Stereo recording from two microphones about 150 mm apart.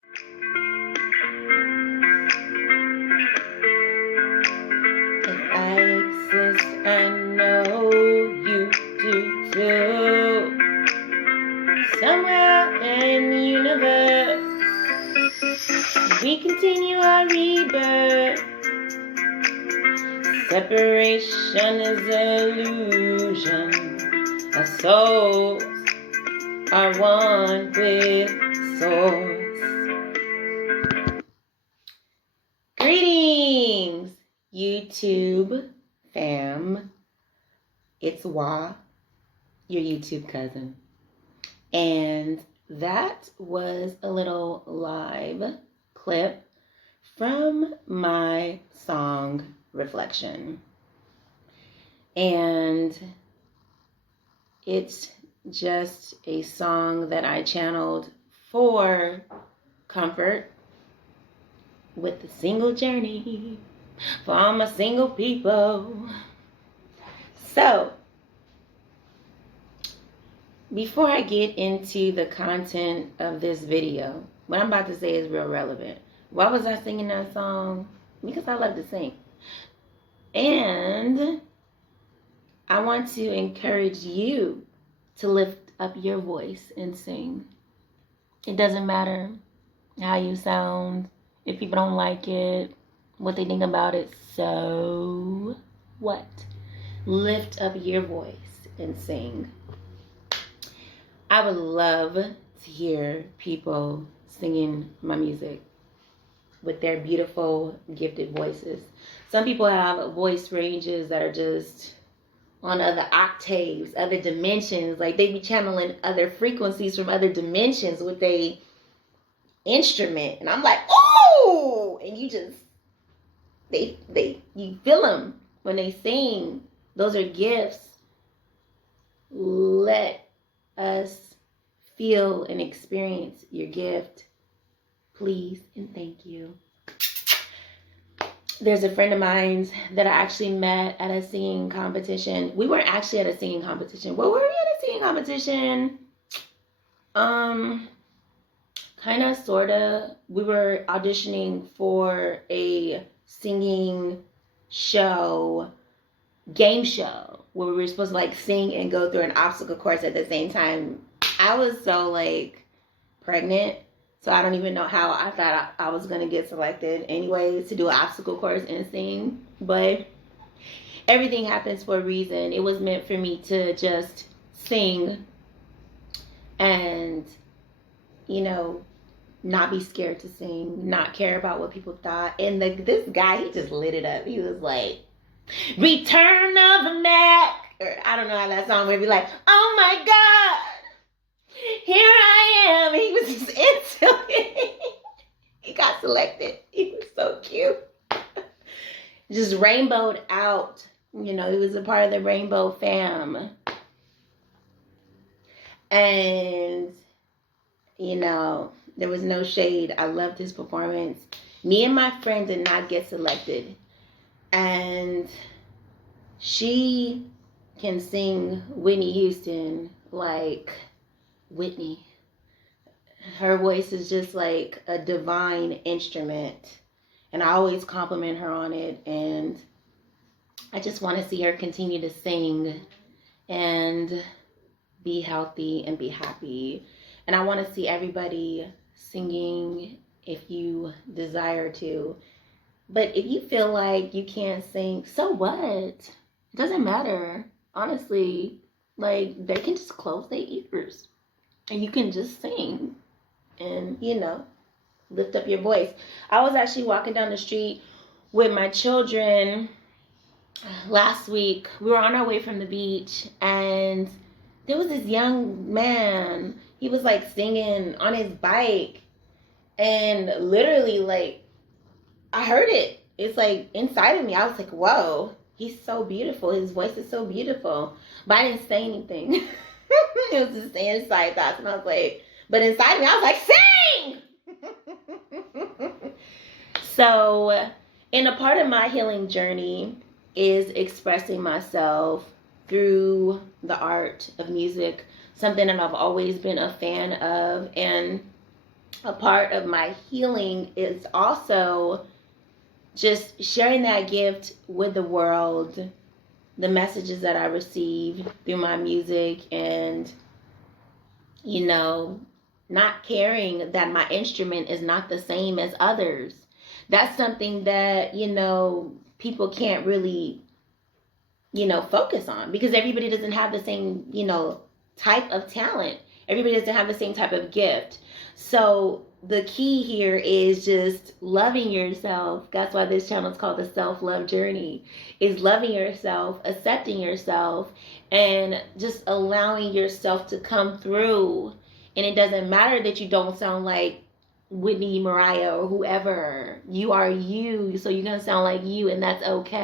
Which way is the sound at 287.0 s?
45° right (ahead or behind).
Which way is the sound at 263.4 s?
30° right (ahead or behind).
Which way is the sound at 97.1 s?
55° right (ahead or behind).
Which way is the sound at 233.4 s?
35° right (ahead or behind).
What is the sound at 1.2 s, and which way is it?
Music, 40° left (ahead or behind).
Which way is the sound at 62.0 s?
45° right (ahead or behind).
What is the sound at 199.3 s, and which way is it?
A woman's voice, 30° right (ahead or behind).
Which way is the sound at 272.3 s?
30° right (ahead or behind).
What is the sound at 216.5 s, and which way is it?
Speech, 30° right (ahead or behind).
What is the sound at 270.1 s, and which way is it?
Speech, 50° right (ahead or behind).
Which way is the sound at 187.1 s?
25° right (ahead or behind).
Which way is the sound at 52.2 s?
40° right (ahead or behind).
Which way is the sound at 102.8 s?
40° right (ahead or behind).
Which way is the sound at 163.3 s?
35° right (ahead or behind).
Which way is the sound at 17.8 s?
50° right (ahead or behind).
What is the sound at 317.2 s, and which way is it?
Speech, 30° right (ahead or behind).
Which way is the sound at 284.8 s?
45° right (ahead or behind).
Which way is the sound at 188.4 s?
35° right (ahead or behind).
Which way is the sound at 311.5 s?
40° right (ahead or behind).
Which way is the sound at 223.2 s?
35° right (ahead or behind).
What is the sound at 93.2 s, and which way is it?
A woman's voice, 45° right (ahead or behind).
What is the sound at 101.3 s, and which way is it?
Speech, 45° right (ahead or behind).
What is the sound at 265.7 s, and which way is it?
Speech, 30° right (ahead or behind).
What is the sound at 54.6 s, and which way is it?
Speech, 35° right (ahead or behind).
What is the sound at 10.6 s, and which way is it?
Music, 40° left (ahead or behind).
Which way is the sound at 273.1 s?
35° right (ahead or behind).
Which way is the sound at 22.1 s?
45° right (ahead or behind).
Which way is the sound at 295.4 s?
45° right (ahead or behind).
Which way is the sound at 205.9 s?
30° right (ahead or behind).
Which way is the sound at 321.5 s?
40° right (ahead or behind).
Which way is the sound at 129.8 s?
35° right (ahead or behind).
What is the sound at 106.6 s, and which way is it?
Speech, 35° right (ahead or behind).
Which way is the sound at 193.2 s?
35° right (ahead or behind).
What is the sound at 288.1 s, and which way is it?
A woman's voice, 35° right (ahead or behind).